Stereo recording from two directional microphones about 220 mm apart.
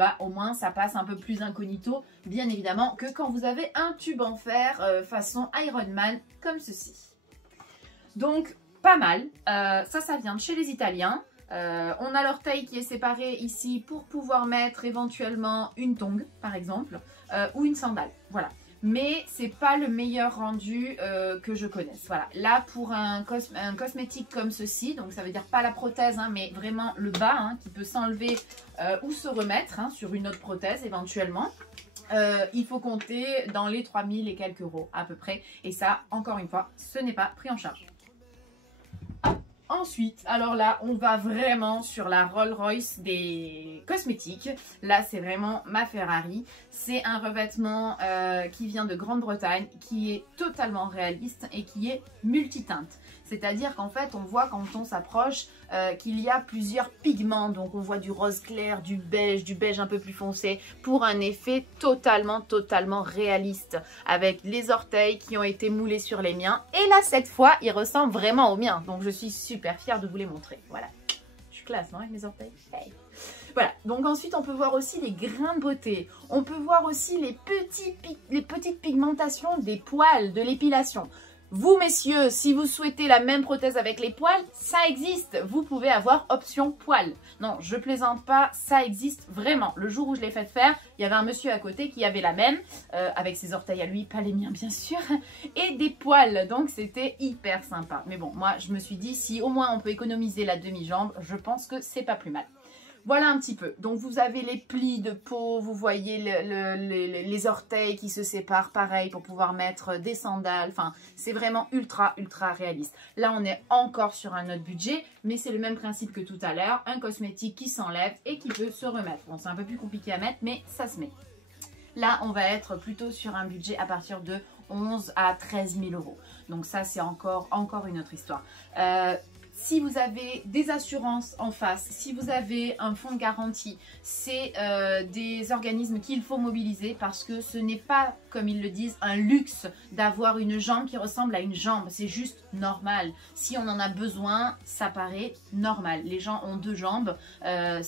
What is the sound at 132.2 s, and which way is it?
A woman's voice, centre (ahead or behind).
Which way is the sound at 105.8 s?
10° right (ahead or behind).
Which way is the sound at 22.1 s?
5° right (ahead or behind).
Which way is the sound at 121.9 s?
5° right (ahead or behind).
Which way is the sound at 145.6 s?
5° right (ahead or behind).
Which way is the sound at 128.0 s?
5° right (ahead or behind).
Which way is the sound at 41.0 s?
10° right (ahead or behind).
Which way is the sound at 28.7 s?
10° right (ahead or behind).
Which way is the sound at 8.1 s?
5° right (ahead or behind).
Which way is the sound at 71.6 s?
10° right (ahead or behind).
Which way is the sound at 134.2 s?
Centre (ahead or behind).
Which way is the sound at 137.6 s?
5° right (ahead or behind).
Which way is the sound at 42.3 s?
5° right (ahead or behind).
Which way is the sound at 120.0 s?
10° right (ahead or behind).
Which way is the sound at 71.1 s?
5° right (ahead or behind).